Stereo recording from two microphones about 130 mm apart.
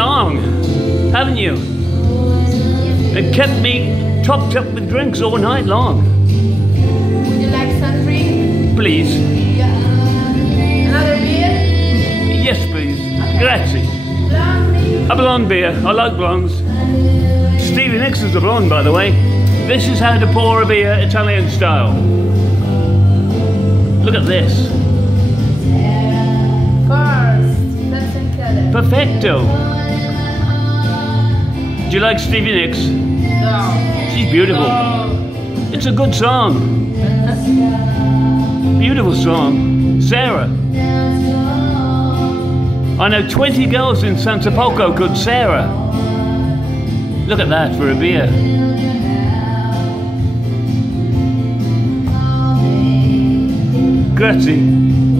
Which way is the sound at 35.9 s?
Centre (ahead or behind).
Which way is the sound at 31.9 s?
Centre (ahead or behind).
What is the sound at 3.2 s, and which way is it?
Speech, 5° left (ahead or behind).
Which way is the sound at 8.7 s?
5° left (ahead or behind).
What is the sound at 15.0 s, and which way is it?
Speech, centre (ahead or behind).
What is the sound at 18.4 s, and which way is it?
Speech, 20° left (ahead or behind).